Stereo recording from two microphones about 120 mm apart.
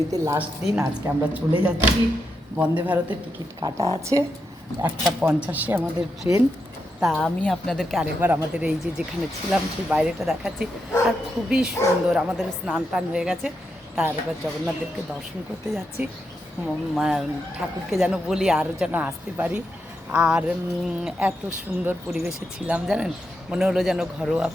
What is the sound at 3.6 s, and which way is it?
A woman's voice, 30° right (ahead or behind).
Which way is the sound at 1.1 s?
25° right (ahead or behind).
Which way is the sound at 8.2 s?
10° right (ahead or behind).